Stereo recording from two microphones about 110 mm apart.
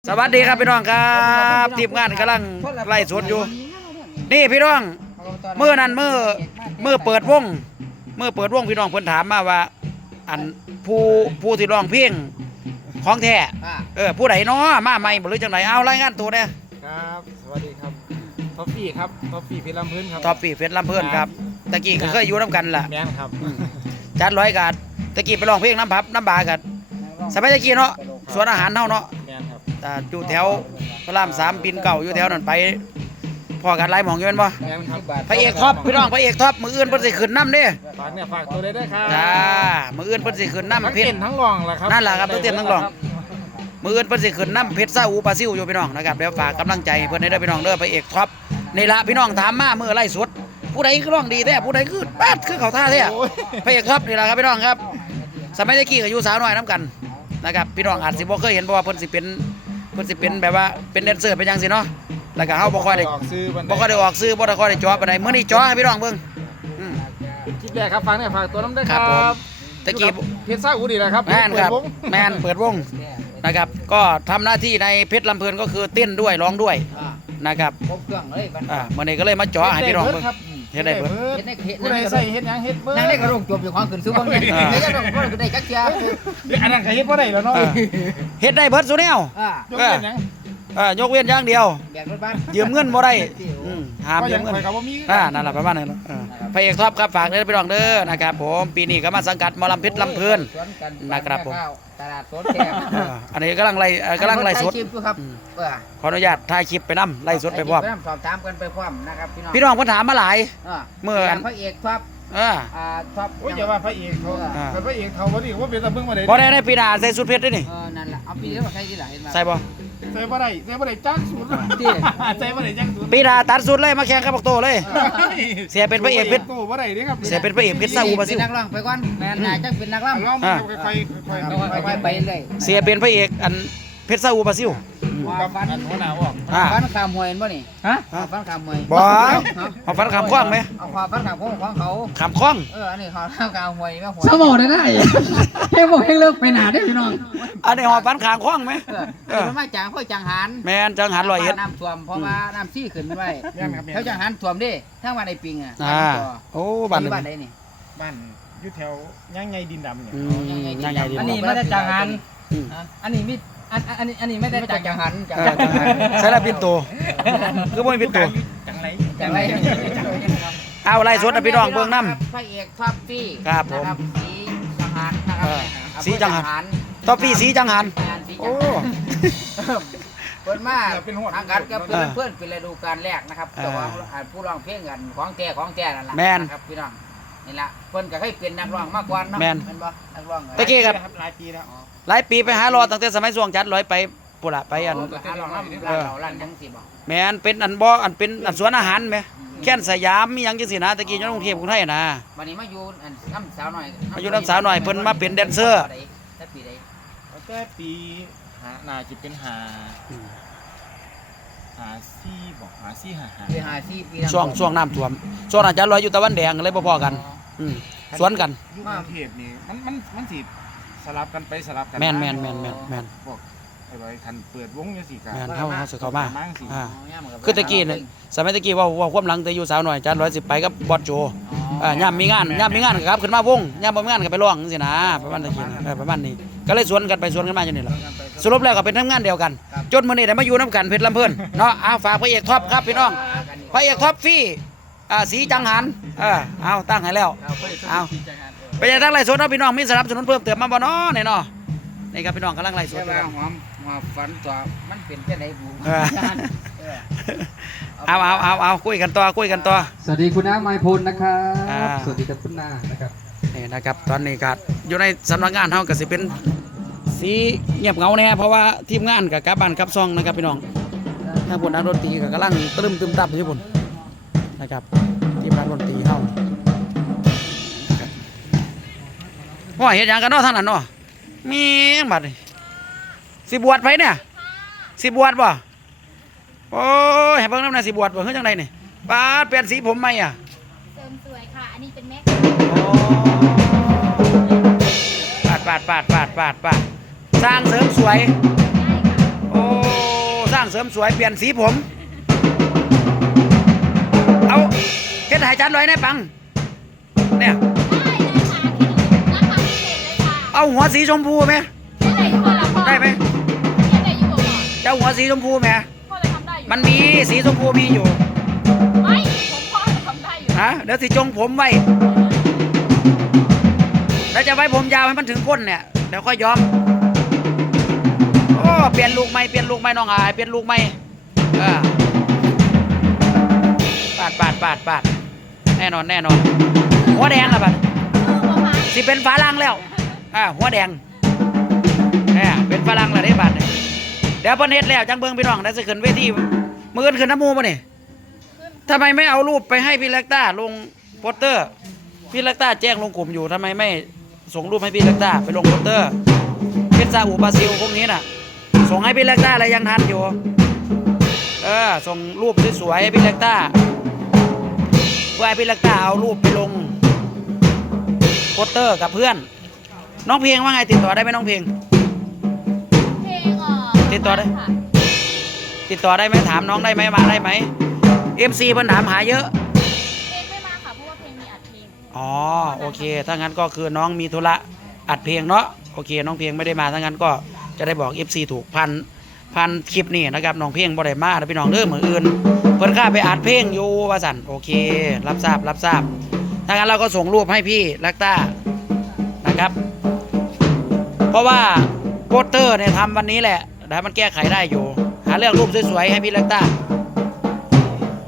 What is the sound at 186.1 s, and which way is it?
A man's voice, 30° right (ahead or behind).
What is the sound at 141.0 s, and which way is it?
Speech, 15° right (ahead or behind).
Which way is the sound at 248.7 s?
15° right (ahead or behind).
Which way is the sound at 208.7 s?
55° right (ahead or behind).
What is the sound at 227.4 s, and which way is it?
A man's voice, 45° right (ahead or behind).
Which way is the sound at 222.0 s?
45° right (ahead or behind).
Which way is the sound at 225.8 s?
45° right (ahead or behind).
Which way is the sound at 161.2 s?
Centre (ahead or behind).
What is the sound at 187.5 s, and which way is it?
Speech, 10° right (ahead or behind).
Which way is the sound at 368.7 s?
10° right (ahead or behind).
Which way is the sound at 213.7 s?
30° left (ahead or behind).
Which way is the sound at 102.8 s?
20° right (ahead or behind).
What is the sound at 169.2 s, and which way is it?
A man's voice, 10° right (ahead or behind).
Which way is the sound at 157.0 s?
15° right (ahead or behind).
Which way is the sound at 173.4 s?
20° right (ahead or behind).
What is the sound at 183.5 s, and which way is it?
A man's voice, 30° right (ahead or behind).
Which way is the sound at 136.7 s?
30° left (ahead or behind).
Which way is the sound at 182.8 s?
15° left (ahead or behind).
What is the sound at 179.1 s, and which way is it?
Music, 30° right (ahead or behind).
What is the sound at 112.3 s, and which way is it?
A man's voice, 35° right (ahead or behind).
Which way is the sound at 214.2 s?
40° right (ahead or behind).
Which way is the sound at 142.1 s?
40° right (ahead or behind).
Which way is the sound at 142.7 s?
10° right (ahead or behind).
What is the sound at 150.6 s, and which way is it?
Speech, 25° right (ahead or behind).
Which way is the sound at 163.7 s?
45° right (ahead or behind).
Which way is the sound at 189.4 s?
30° right (ahead or behind).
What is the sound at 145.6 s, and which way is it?
A man's voice, 45° left (ahead or behind).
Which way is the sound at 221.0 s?
65° right (ahead or behind).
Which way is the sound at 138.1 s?
35° right (ahead or behind).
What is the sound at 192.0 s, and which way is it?
A man's voice, 30° right (ahead or behind).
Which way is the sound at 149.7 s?
5° right (ahead or behind).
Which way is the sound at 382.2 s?
10° right (ahead or behind).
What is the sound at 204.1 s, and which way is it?
A man's voice, 15° right (ahead or behind).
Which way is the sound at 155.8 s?
30° right (ahead or behind).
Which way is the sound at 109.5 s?
35° right (ahead or behind).